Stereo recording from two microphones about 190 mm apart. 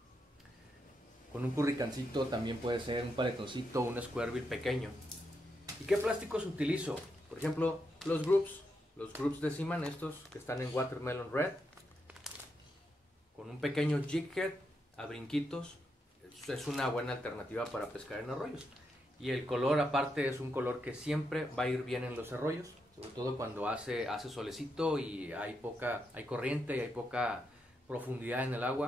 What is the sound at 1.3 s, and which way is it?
Speech, 10° right (ahead or behind).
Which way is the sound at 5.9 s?
5° right (ahead or behind).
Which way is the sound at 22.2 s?
15° right (ahead or behind).